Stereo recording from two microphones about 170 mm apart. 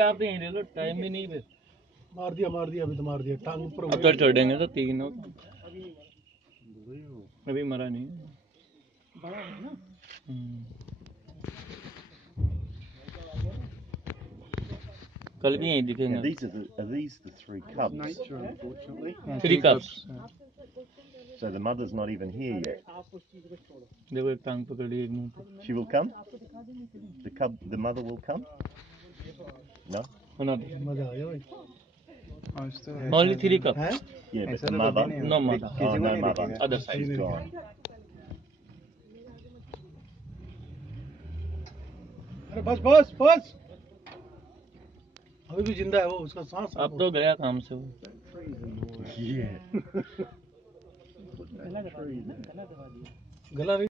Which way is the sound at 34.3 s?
40° right (ahead or behind).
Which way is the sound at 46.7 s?
30° right (ahead or behind).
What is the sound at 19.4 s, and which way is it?
A man's voice, 35° right (ahead or behind).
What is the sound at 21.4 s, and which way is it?
Speech, 45° right (ahead or behind).